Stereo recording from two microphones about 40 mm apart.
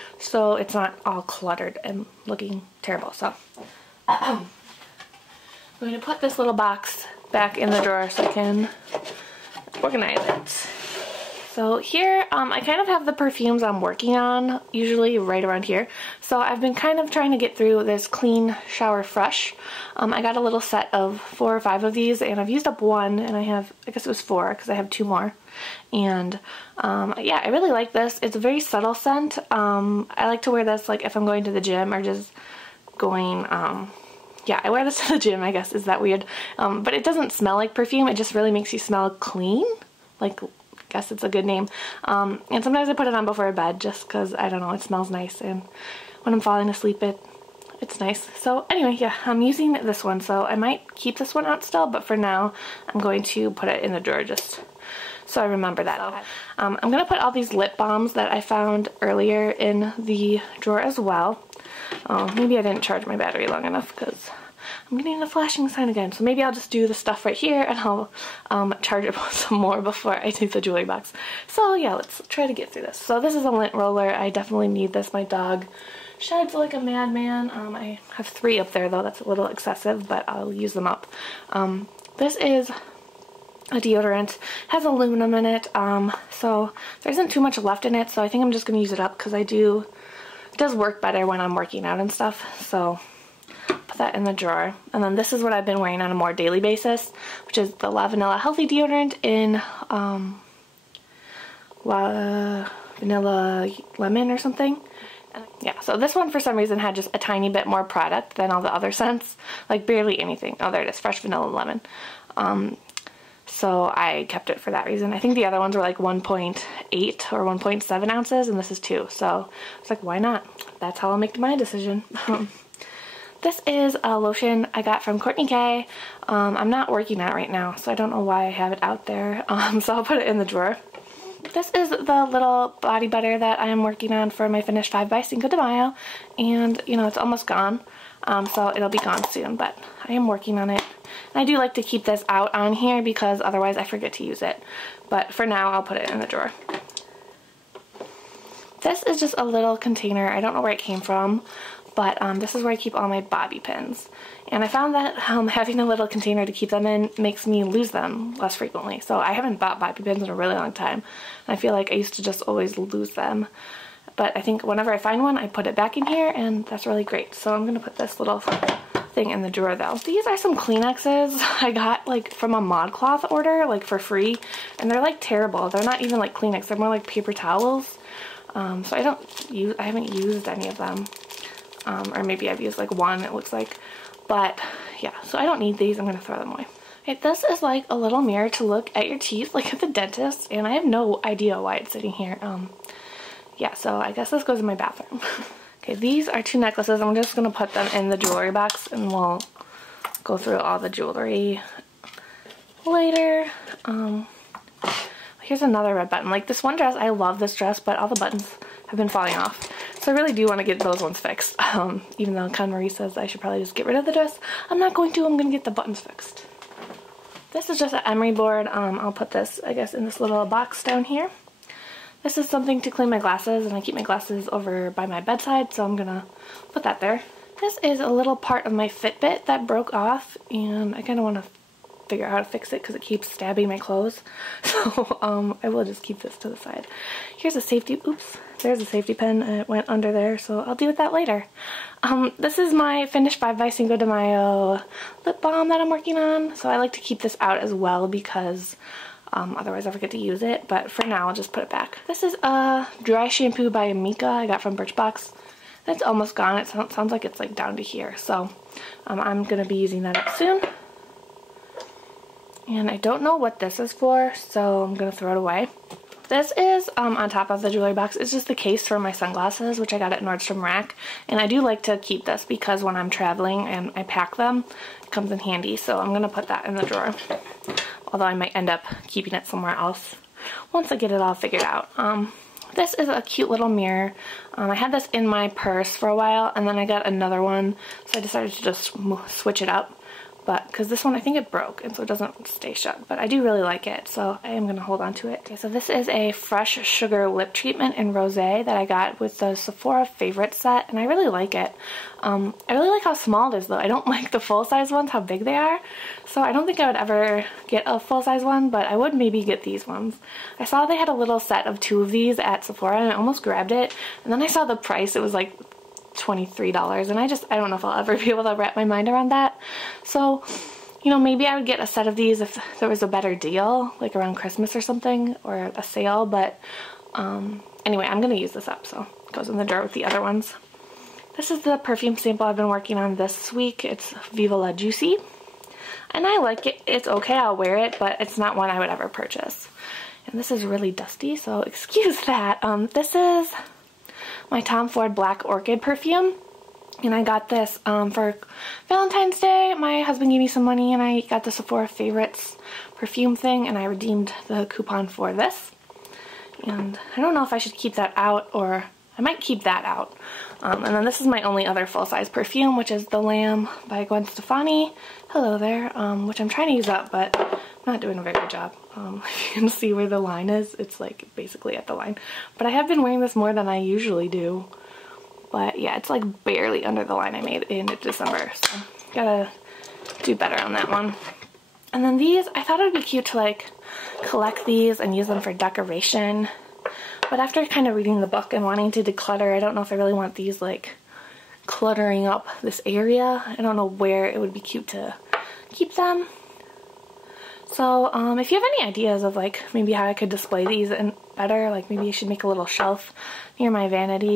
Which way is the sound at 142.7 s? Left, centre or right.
Centre.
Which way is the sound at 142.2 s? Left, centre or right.
Left.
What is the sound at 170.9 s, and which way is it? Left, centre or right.
Speech, left.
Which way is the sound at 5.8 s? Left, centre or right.
Centre.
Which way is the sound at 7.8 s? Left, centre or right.
Left.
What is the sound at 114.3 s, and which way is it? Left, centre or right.
Speech, left.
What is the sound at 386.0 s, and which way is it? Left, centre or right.
Speech, left.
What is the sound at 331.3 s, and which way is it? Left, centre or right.
Speech, left.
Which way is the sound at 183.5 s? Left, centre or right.
Left.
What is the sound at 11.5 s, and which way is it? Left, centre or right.
Speech, left.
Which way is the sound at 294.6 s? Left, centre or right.
Left.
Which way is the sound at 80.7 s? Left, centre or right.
Centre.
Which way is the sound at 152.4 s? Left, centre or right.
Left.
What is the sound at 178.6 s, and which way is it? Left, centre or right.
Speech, left.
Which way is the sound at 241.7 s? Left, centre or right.
Left.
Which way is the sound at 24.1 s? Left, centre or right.
Left.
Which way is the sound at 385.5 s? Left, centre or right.
Left.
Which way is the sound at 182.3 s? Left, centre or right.
Left.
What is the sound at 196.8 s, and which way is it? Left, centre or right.
Speech, left.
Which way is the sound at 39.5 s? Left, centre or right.
Centre.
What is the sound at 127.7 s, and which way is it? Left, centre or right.
Speech, left.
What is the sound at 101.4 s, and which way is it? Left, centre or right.
Speech, left.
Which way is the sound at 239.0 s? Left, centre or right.
Left.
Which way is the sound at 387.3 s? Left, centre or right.
Left.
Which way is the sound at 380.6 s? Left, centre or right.
Left.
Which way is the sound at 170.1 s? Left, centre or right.
Left.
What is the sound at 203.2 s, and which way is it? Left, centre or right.
Speech, left.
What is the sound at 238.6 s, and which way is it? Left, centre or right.
Speech, left.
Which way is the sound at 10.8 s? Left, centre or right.
Centre.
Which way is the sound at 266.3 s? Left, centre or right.
Left.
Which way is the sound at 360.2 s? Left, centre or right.
Left.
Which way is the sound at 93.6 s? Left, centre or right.
Left.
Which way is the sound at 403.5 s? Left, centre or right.
Left.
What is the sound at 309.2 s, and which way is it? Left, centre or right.
Speech, left.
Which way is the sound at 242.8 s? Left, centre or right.
Left.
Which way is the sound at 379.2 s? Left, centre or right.
Left.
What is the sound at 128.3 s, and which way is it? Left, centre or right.
Speech, left.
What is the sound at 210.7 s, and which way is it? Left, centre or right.
Speech, centre.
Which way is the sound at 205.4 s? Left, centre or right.
Left.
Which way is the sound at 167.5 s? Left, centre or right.
Left.